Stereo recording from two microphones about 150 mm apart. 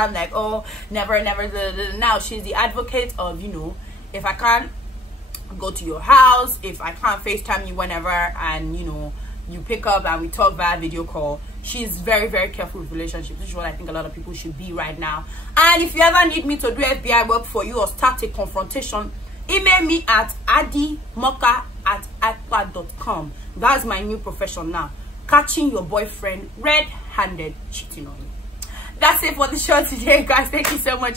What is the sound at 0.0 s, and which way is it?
Speech, 5° left (ahead or behind).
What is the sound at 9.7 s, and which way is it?
Speech, 10° left (ahead or behind).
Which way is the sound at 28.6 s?
10° left (ahead or behind).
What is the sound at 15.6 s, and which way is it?
Speech, 10° left (ahead or behind).